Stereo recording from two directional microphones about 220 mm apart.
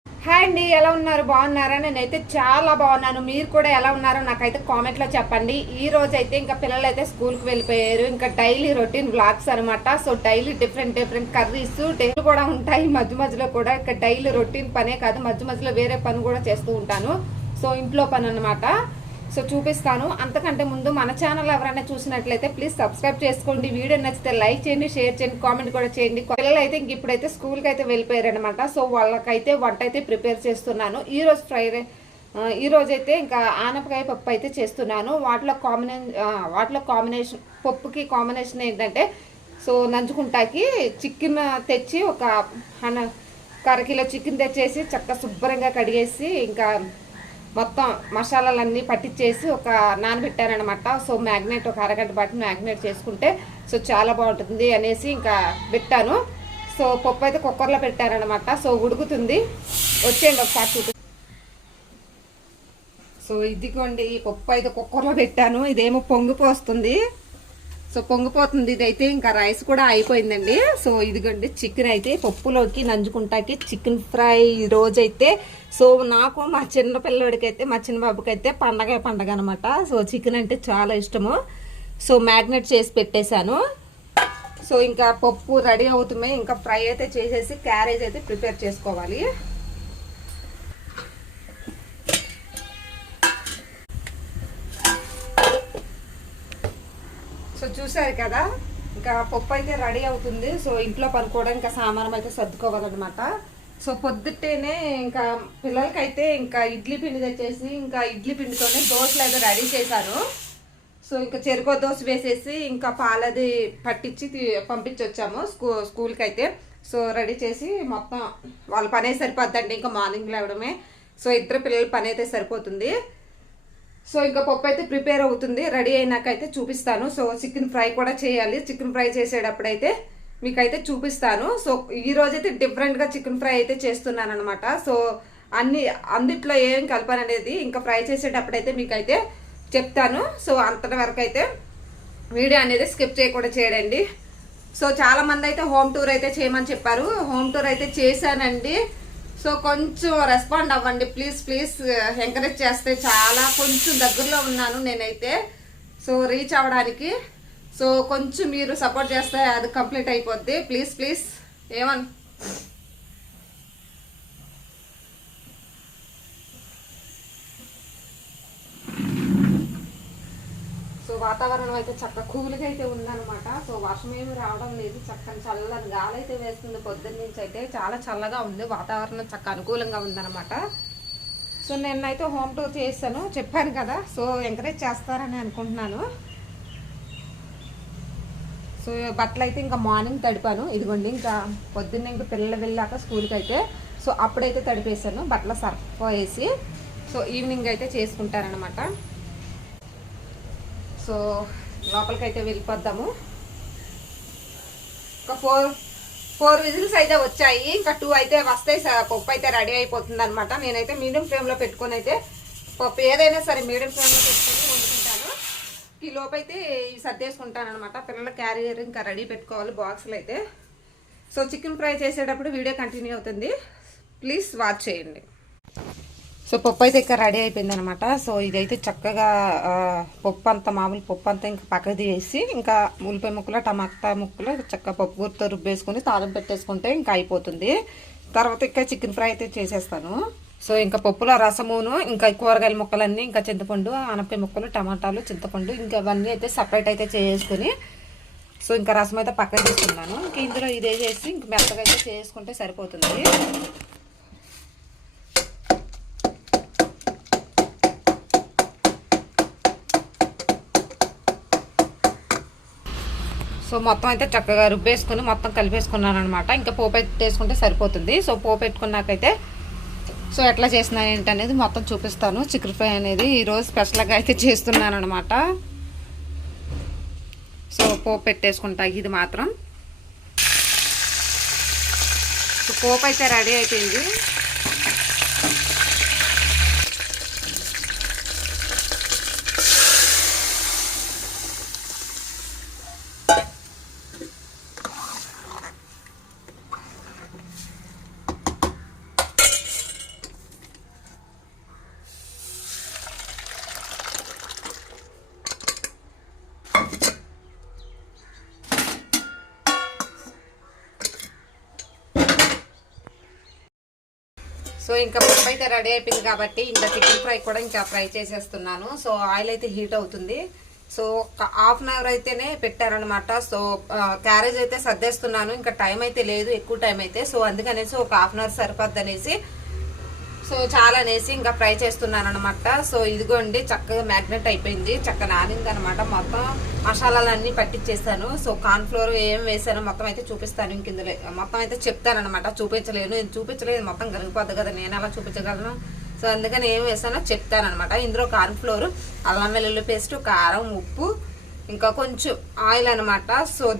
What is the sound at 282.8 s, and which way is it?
Speech, 5° left (ahead or behind).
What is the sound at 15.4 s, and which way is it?
A woman's voice, centre (ahead or behind).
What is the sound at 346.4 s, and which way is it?
A woman's voice, 10° right (ahead or behind).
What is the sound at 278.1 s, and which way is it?
A woman's voice, 10° left (ahead or behind).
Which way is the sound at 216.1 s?
5° right (ahead or behind).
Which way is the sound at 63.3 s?
35° right (ahead or behind).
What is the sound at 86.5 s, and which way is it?
A woman's voice, centre (ahead or behind).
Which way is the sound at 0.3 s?
5° left (ahead or behind).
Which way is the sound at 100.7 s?
35° right (ahead or behind).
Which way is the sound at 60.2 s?
5° left (ahead or behind).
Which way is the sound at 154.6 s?
Centre (ahead or behind).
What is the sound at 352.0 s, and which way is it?
A woman's voice, 10° right (ahead or behind).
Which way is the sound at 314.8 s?
10° right (ahead or behind).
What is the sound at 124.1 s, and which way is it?
A woman's voice, 10° left (ahead or behind).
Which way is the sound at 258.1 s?
15° left (ahead or behind).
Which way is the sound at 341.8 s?
10° right (ahead or behind).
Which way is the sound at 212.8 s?
Centre (ahead or behind).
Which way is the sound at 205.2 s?
10° right (ahead or behind).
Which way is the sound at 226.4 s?
20° left (ahead or behind).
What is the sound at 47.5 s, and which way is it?
A woman's voice, centre (ahead or behind).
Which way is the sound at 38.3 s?
5° left (ahead or behind).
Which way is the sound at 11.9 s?
5° left (ahead or behind).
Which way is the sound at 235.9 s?
15° left (ahead or behind).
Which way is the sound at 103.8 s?
5° right (ahead or behind).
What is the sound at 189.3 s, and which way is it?
A woman's voice, 10° right (ahead or behind).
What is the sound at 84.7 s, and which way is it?
A woman's voice, 30° right (ahead or behind).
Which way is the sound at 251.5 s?
10° left (ahead or behind).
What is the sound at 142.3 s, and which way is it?
A woman's voice, 5° left (ahead or behind).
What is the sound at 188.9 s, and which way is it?
A woman's voice, 5° left (ahead or behind).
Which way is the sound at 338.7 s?
10° right (ahead or behind).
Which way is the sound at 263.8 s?
15° left (ahead or behind).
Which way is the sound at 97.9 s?
Centre (ahead or behind).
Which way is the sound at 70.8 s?
45° right (ahead or behind).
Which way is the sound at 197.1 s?
Centre (ahead or behind).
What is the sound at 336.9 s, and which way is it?
A woman's voice, 10° right (ahead or behind).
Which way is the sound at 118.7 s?
5° left (ahead or behind).